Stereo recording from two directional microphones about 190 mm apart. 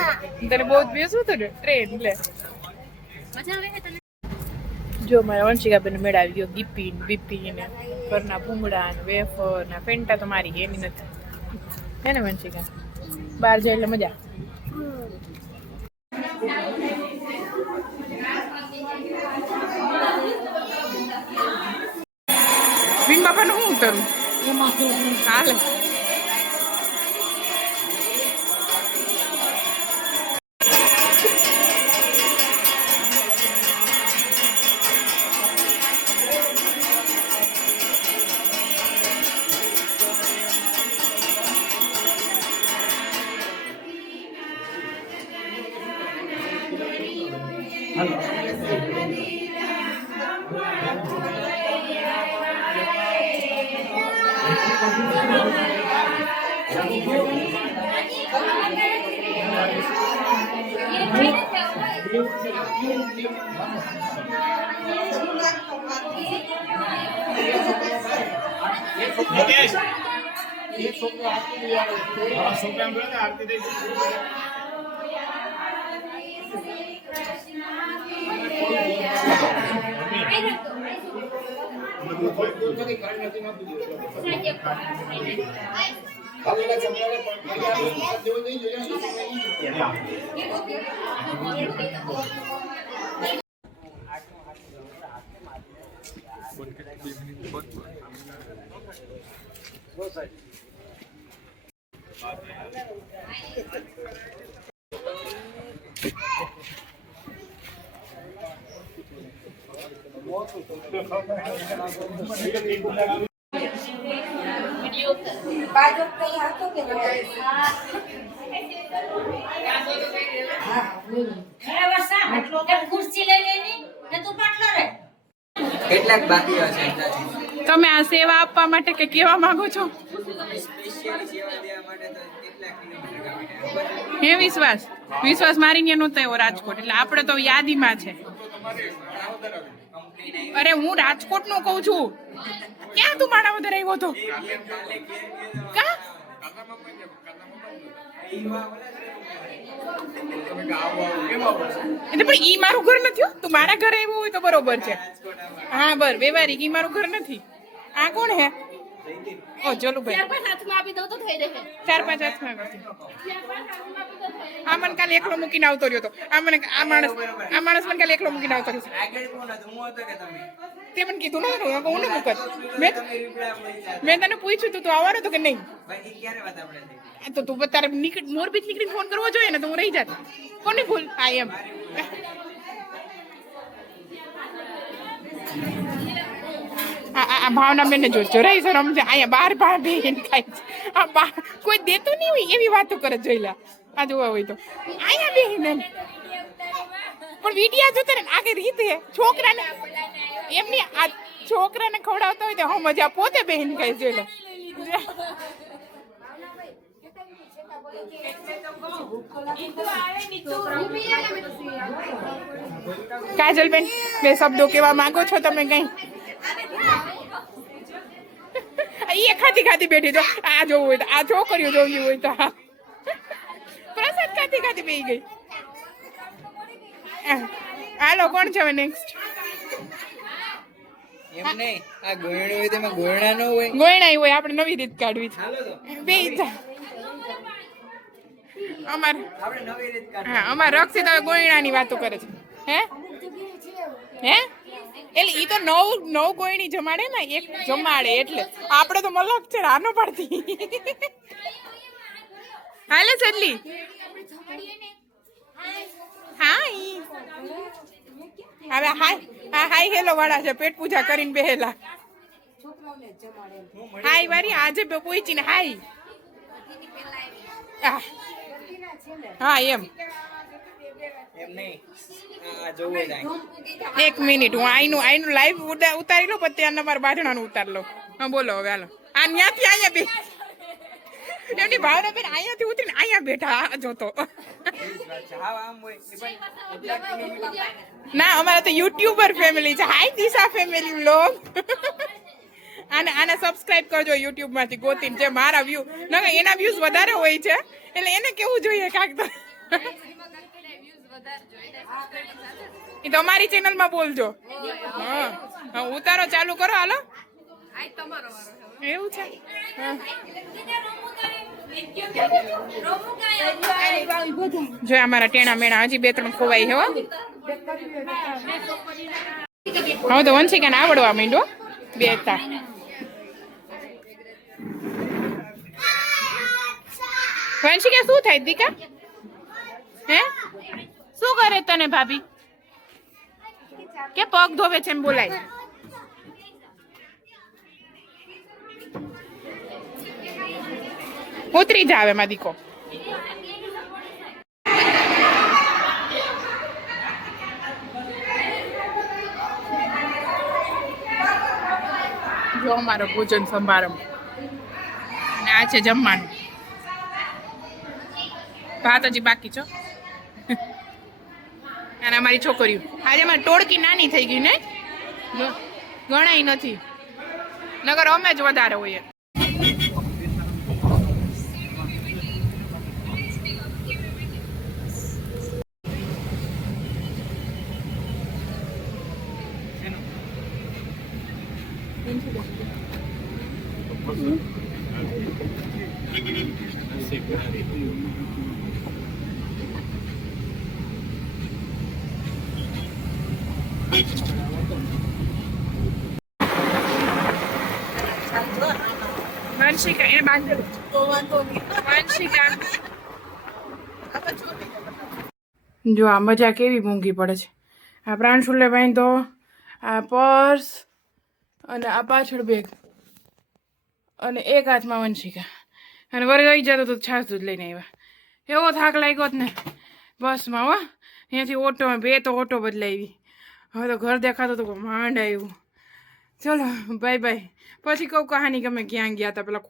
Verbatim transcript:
તને બહુ જ બેસવું હતું ને ટ્રેન એટલે મજા આવે તને. જો મારા વંશિકાબેન મેળાવી ગયો ગીપી બીપી ને ઘરના ભૂંગળા ને વેફર ને ફેન્ટા તો મારી એની નથી હે ને વંશિકા બહાર જાય એટલે મજા. બિન બાપાનું શું ઉતરવું હાલે एक छोकरो आरती लिया हां छोकरा बोले आरती दे मतलब कोई कोई कभी काट नहीं ना बुझे खाली ना चमड़े पर खाली देव नहीं जोया बाजू कहीं हाथों के हां अरे वर्षा एक कुर्सी ले लेनी ને તું પાટલો રે કેટલાક બાકી હશે તમે આ સેવા આપવા માટે કે કેવા માંગો છો સ્પેશિયલ સેવા દેવા માટે તો કેટલાક કિલોમીટર કાપી હે વિશ્વાસ વિશ્વાસ મારીને નહોતો એવો રાજકોટ એટલે આપણે તો યાદીમાં છે. અરે હું રાજકોટ નું કહું છું ક્યાં તું માણાવદર આવ્યો તો કા એટલે પણ ઈ મારું ઘર નથી તું મારા ઘરે આવ્યો હોય તો બરોબર છે. હા બર વ્યવહારિક ઈ મારું ઘર નથી. આ કોણ હે ઓ ચલો ભાઈ ચાર પાંચ હાથમાં આપી દઉં તો થઈ રહે ચાર પાંચ હાથમાં આપી આ મને કાલે એકલો મૂકીને આવતો રહ્યો તો આ મને આ માણસ આ માણસ મને કાલે એકલો મૂકીને આવતો રહ્યો આગળ કોણ હતો હું હતો કે તમે તે મને કીધું ને હું ન મૂકત મેં મેં તને પૂછ્યું તું તું આવવાનો તો કે નહીં ભાઈ ક્યારે વાત આપણે તો તું તારે નીકળ મોરબી નીકળીને ફોન કરવો જોઈએ ને તો હું રહી જાત કોની ભૂલ આ એમ આ ભાવના બેન જો જોરાઈ સર સમજે અહીંયા બાર બાર બેન ખાય છે આ બા કોઈ દેતું નહીં હોય એવી વાતો કરે જોઈલા આ જોવા હોય તો અહીંયા બેન એમ પણ વિડિયા જોતે ને આગળ રીત હે છોકરાને એમની આ છોકરાને ખવડાવતા હોય તો હું મજા પોતે બેન ખાય જોઈલા કાજલબેન બે શબ્દો કેવા માંગો છો તમે કઈ એ ખાતી ખાતી બેઠી તો આ જોવું હોય તો આ છોકરીઓ જોવી હોય તો પ્રસાદ ખાતી ખાતી બેસી ગઈ. હાલો કોણ છે હવે નેક્સ્ટ એમ નહીં આ ગોયણો હોય તેમાં ગોયણા ન હોય ગોયણા હોય આપણે નવી રીત કાઢવી છે હાલો તો બે અમાર આપણે નવી રીત કાઢવી હા અમાર રક્ષિત હવે ગોયણાની વાતો કરે છે હે હે એટલે ઈ તો નવ નવ ગોયણી જમાડે ને એક જમાડે એટલે આપણે તો મલક છે રાનો પડતી હાલે સડલી હાય હવે હાય હા હાય હેલો વાળા છે પેટ પૂજા કરીને બેહેલા હાય વારી આજે પહોંચી ને હાય હા એમ એક મિનિટ હું આઈનું આઈનું લાઈવ ઉતારી લો પછી ત્યાં મારા બાજણાનું ઉતાર લો હા બોલો હવે હાલો આ ન્યાથી અહીંયા બે એમની ભાવના બેન અહીંયાથી ઉતરીને અહીંયા બેઠા જોતો ના અમારા તો યુટ્યુબર ફેમિલી છે હાય દિશા ફેમિલી વ્લોગ આને આને સબસ્ક્રાઇબ કરજો યુટ્યુબ માંથી ગોતીને જે મારા વ્યૂ ના એના વ્યૂઝ વધારે હોય છે એટલે એને કેવું જોઈએ કાક તો એ તો અમારી ચેનલ માં બોલજો હા ઉતારો ચાલુ કરો હાલો એવું છે જો અમારા ટેણા મેણા હજી બે ત્રણ ખોવાઈ હો હવે તો વંશી ક્યાં આવડવા માંડ્યો બે તા વંશી કે શું થાય દીકા હે શું કરે તને ભાભી કે પગ ધોવે છે એમ બોલાય ઉતરી જાવે માં દીકો જો અમારો ભોજન સમારંભ અને આ છે જમવાનું ભાત હજી બાકી છો અને અમારી છોકરીઓ આજે અમારી ટોળકી નાની થઈ ગઈ ને ગણાય નથી નગર અમે જ વધારે હોઈએ વંશિકા એને બાંધેલું વંશિકા જો આ મજા કેવી મોંઘી પડે છે આ પ્રાણશુલ્ય ભાઈ તો આ પર્સ અને આ પાછળ બેગ અને એક હાથમાં વંશિકા અને વરે રહી જતો તો છાસ દૂધ લઈને આવ્યા એવો થાક લાગ્યો જ ને બસમાં હો અહીંયાથી ઓટો બે તો ઓટો બદલાવી હવે તો ઘર દેખાતો તો માંડ આવ્યું ચલો બાય બાય પછી કહું કહાની કે અમે ક્યાં ગયા હતા પેલા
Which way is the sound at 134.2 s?
Centre (ahead or behind).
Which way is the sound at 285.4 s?
15° left (ahead or behind).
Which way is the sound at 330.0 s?
5° left (ahead or behind).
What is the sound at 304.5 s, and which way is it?
Speech, 15° left (ahead or behind).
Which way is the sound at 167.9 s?
Centre (ahead or behind).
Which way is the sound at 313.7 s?
5° left (ahead or behind).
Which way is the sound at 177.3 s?
5° left (ahead or behind).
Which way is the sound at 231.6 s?
60° left (ahead or behind).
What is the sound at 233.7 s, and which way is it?
A woman's voice, centre (ahead or behind).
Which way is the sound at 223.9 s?
Centre (ahead or behind).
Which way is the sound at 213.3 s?
5° right (ahead or behind).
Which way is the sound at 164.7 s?
Centre (ahead or behind).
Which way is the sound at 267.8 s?
Centre (ahead or behind).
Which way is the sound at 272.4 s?
60° left (ahead or behind).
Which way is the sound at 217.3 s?
Centre (ahead or behind).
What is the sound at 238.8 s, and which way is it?
A man's voice, centre (ahead or behind).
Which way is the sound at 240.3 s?
Centre (ahead or behind).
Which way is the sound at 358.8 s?
Centre (ahead or behind).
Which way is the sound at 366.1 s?
20° right (ahead or behind).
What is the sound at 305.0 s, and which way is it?
Speech, 5° right (ahead or behind).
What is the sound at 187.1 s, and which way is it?
A woman's voice, 5° left (ahead or behind).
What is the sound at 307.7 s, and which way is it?
A woman's voice, 10° left (ahead or behind).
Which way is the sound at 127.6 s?
10° right (ahead or behind).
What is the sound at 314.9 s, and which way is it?
Speech, 5° left (ahead or behind).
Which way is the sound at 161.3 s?
50° left (ahead or behind).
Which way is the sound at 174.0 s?
5° left (ahead or behind).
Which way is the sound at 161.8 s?
Centre (ahead or behind).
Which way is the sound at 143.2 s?
Centre (ahead or behind).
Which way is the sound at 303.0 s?
5° right (ahead or behind).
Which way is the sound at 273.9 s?
5° left (ahead or behind).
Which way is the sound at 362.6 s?
20° right (ahead or behind).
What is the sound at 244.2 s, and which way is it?
A woman's voice, centre (ahead or behind).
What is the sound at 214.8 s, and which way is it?
Speech, 10° right (ahead or behind).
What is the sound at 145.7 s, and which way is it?
A woman's voice, centre (ahead or behind).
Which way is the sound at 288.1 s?
5° right (ahead or behind).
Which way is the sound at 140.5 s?
Centre (ahead or behind).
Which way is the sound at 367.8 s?
Centre (ahead or behind).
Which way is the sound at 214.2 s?
10° right (ahead or behind).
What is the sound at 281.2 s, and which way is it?
A woman's voice, 5° left (ahead or behind).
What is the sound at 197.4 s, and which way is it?
A woman's voice, centre (ahead or behind).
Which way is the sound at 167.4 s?
Centre (ahead or behind).